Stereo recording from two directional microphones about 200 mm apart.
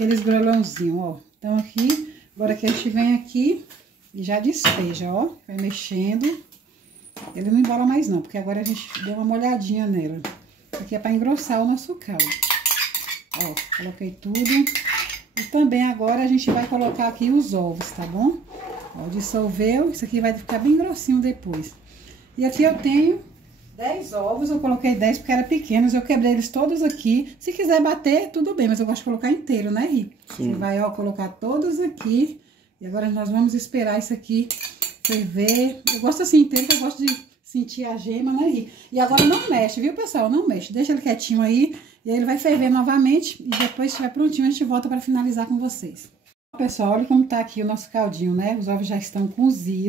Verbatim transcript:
Eles grelãozinhos, ó. Então, aqui, agora que a gente vem aqui e já despeja, ó. Vai mexendo. Ele não embola mais não, porque agora a gente deu uma molhadinha nela. Aqui é pra engrossar o nosso caldo. Ó, coloquei tudo. E também agora a gente vai colocar aqui os ovos, tá bom? Ó, dissolveu. Isso aqui vai ficar bem grossinho depois. E aqui eu tenho dez ovos, eu coloquei dez porque eram pequenos, eu quebrei eles todos aqui. Se quiser bater, tudo bem, mas eu gosto de colocar inteiro, né, Ri? Sim. Você vai, ó, colocar todos aqui. E agora nós vamos esperar isso aqui ferver. Eu gosto assim inteiro, porque eu gosto de sentir a gema, né, Ri? E agora não mexe, viu, pessoal? Não mexe, deixa ele quietinho aí. E aí ele vai ferver novamente. E depois, se estiver prontinho, a gente volta para finalizar com vocês. Pessoal, olha como tá aqui o nosso caldinho, né? Os ovos já estão cozidos.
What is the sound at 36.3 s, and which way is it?
Speech, 50° right (ahead or behind).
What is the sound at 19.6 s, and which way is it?
Speech, 45° right (ahead or behind).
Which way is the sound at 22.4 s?
50° right (ahead or behind).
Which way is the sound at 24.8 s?
40° right (ahead or behind).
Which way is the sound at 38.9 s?
45° right (ahead or behind).